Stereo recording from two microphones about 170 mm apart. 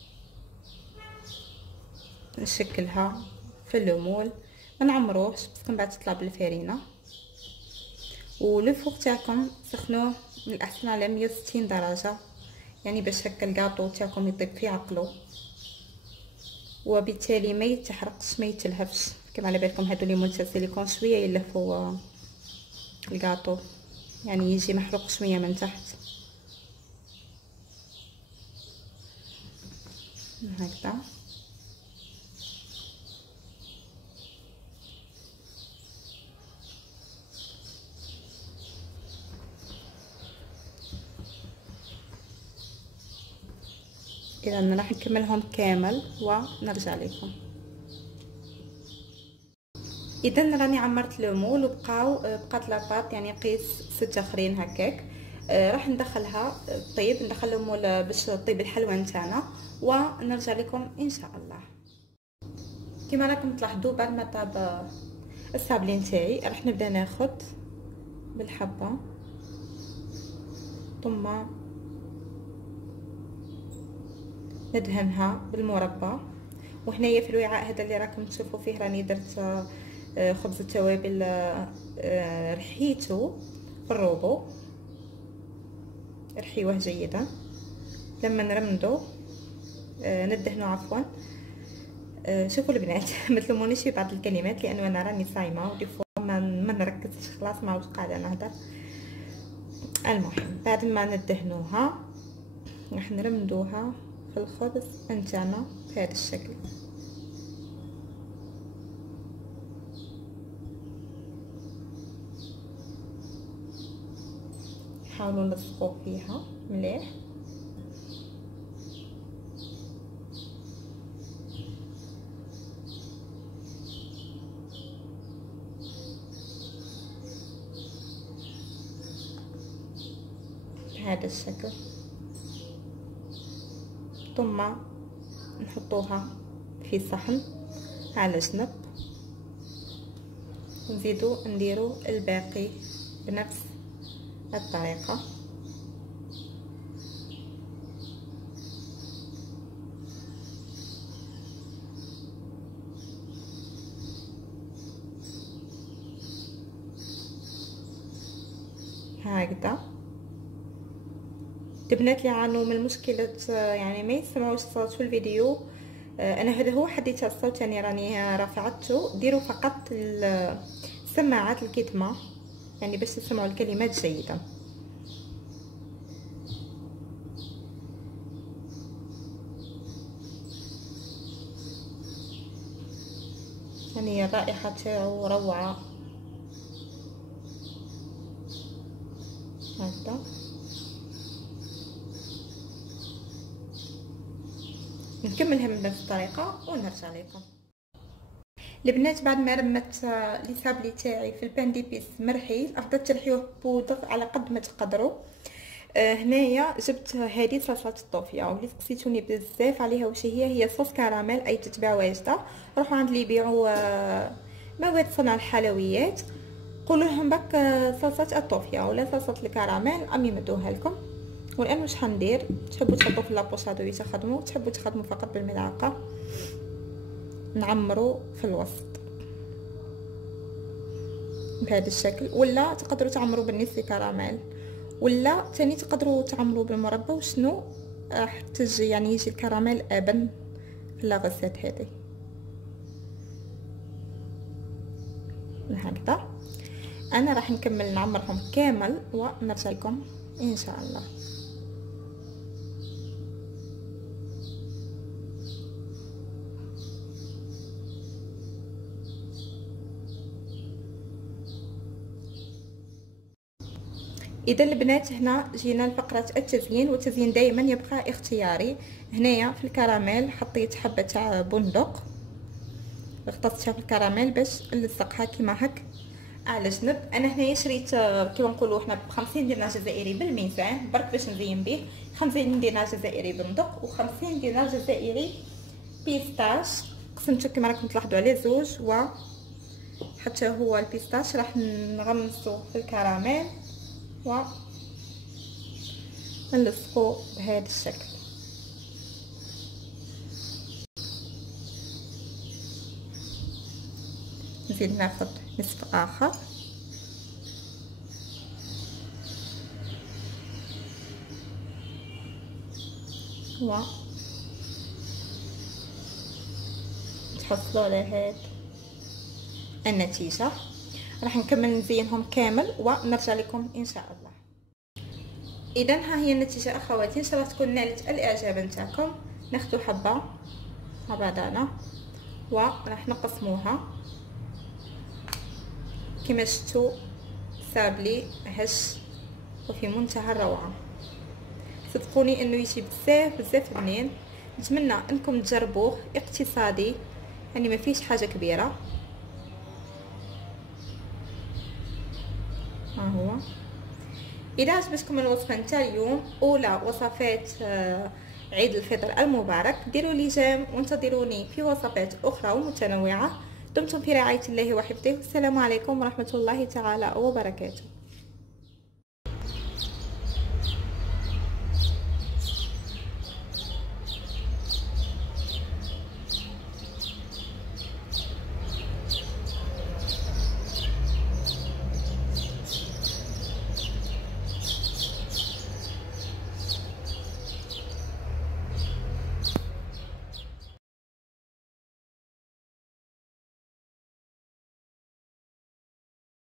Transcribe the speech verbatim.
نشكلها في المول، ما نعمروهش بس من بعد تطلع بالفرينه. ولو فوق تاعكم سخنوه من الاحسن على مية وستين درجه، يعني باش هكا الكاطو تاعكم يطيب في عقلو وبالتالي ما يتحرقش ما يتلهفش. كما على بالكم هادو لي مول تاع السيليكون شويه يلهفوا الكاطو، يعني يجي محروق شويه من تحت هكذا. اذا راح نكملهم كامل ونرجع لكم. اذا راني عمرت لو مول وبقاو بقات لاباط يعني قيس ست اخرين هكاك. آه راح ندخلها طيب ندخل لو مول باش طيب الحلوى نتاعنا ونرجع لكم ان شاء الله. كما راكم تلاحظوا بعد ما طاب الصابلي نتاعي راح نبدا ناخذ بالحبه ثم ندهنها بالمربى. وهنايا في الوعاء هذا اللي راكم تشوفوا فيه راني درت خبز التوابل رحيته في الروبو، رحيوه جيدا. لما نرمدو ندهنو عفوا. شوفوا البنات ما تلومونيش في بعض الكلمات لانه انا راني صايمه ودي فوا ما نركزش خلاص ما عاودش قاعده نهضر. المهم بعد ما ندهنوها راح نرمدوها في الخبز نتاعنا بهذا الشكل. حاولوا نلصقوا فيها مليح. بهذا الشكل ثم نحطوها في صحن على جنب. نزيدو نديرو الباقي بنفس الطريقة. هكذا. البنات اللي عانوا من مشكله يعني ما يسمعوش الصوت في الفيديو، انا هذا هو حديث الصوت يعني راني رافعته. ديروا فقط السماعات الكتمه يعني باش تسمعوا الكلمات جيدا. يعني الرائحه تاعو روعه هكذا. نكملها من نفس الطريقه ونرجع لكم. البنات بعد ما رمت لي صابلي تاعي في البان ديبيس مرحي، الافضل ترحيوه بودر على قد ما تقدروا. آه هنايا جبت هذه صلصه الطوفيه واللي سقسيتوني بزاف عليها واش هي هي صوص كراميل، اي تتباع واجده. روحوا عند اللي يبيعوا آه مواد صنع الحلويات قولوا لهم بك آه صلصه الطوفيه ولا صلصه الكراميل ام يمدوها لكم. والان واش حندير؟ تحبوا تحطوا في لابوشادو تخدموا، تحبوا تخدموا فقط بالملعقه، نعمروا في الوسط بهذا الشكل، ولا تقدروا تعمروا بالنصف كراميل، ولا ثاني تقدروا تعملوا بالمربى. وشنو حتى يجي يعني يجي الكراميل ابن في لاغسات هذه هكذا. انا راح نكمل نعمرهم كامل ونرجع لكم ان شاء الله. اذا البنات هنا جينا لفقره التزيين، والتزيين دائما يبقى اختياري. هنايا في الكراميل حطيت حبه تاع بندق غطستها في الكراميل باش نلصقها كيما هك على جنب. انا هنايا شريت كيما نقولوا حنا ب خمسين دينار جزائري بالميزان برك باش نزين به، خمسين دينار جزائري بندق و خمسين دينار جزائري بيستاش. قسمته كيما راكم تلاحظوا عليه زوج، و حتى هو البيستاش راح نغمسو في الكراميل و نلصقو بهذا الشكل. نزيد ناخذ نصف اخر و تحصلوا على هاد النتيجه. راح نكمل نزينهم كامل ونرجع لكم ان شاء الله. اذا ها هي النتيجه اخواتي، ان شاء الله تكون نالت الاعجاب نتاعكم. ناخذ حبه مع بعضنا وراح نقسموها كما شفتوا سابلي هش وفي منتهى الروعه. صدقوني انه يجي بزاف بزاف بنين. نتمنى انكم تجربوه، اقتصادي يعني ما فيش حاجه كبيره. ها هو. اذا عجبتكم الوصفه نتاع اليوم اولى وصفات عيد الفطر المبارك ديروا لي جيم وانتظروني في وصفات اخرى ومتنوعه. دمتم في رعايه الله وحفظه. السلام عليكم ورحمه الله تعالى وبركاته.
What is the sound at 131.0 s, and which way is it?
A woman's voice, 45° right (ahead or behind).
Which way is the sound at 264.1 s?
45° right (ahead or behind).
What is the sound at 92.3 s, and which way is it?
Speech, 50° right (ahead or behind).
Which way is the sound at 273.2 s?
55° right (ahead or behind).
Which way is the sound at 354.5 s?
55° right (ahead or behind).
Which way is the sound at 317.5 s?
40° right (ahead or behind).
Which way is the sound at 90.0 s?
50° right (ahead or behind).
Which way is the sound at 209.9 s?
40° right (ahead or behind).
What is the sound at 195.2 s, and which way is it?
A woman's voice, 50° right (ahead or behind).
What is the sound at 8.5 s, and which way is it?
Speech, 55° right (ahead or behind).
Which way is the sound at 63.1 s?
55° right (ahead or behind).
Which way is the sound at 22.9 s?
50° right (ahead or behind).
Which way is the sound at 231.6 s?
55° right (ahead or behind).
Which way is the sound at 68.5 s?
50° right (ahead or behind).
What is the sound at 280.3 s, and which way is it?
Speech, 40° right (ahead or behind).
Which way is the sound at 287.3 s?
45° right (ahead or behind).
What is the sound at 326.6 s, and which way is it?
A woman's voice, 60° right (ahead or behind).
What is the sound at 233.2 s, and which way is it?
A woman's voice, 50° right (ahead or behind).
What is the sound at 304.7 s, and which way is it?
A woman's voice, 65° right (ahead or behind).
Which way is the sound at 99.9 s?
45° right (ahead or behind).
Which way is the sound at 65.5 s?
40° right (ahead or behind).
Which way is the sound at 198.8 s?
45° right (ahead or behind).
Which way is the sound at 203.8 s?
45° right (ahead or behind).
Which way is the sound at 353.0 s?
50° right (ahead or behind).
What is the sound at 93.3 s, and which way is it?
A woman's voice, 45° right (ahead or behind).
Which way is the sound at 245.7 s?
50° right (ahead or behind).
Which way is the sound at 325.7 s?
55° right (ahead or behind).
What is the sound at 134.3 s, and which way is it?
A woman's voice, 50° right (ahead or behind).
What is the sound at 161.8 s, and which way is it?
Speech, 50° right (ahead or behind).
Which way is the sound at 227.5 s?
50° right (ahead or behind).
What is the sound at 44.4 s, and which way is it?
A woman's voice, 50° right (ahead or behind).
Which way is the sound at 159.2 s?
45° right (ahead or behind).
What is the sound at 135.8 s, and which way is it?
A woman's voice, 50° right (ahead or behind).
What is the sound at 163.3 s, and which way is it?
A woman's voice, 45° right (ahead or behind).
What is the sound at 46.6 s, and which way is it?
A woman's voice, 50° right (ahead or behind).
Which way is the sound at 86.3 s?
50° right (ahead or behind).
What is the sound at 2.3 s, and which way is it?
Speech, 55° right (ahead or behind).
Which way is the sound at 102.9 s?
50° right (ahead or behind).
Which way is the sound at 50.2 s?
45° right (ahead or behind).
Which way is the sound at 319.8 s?
50° right (ahead or behind).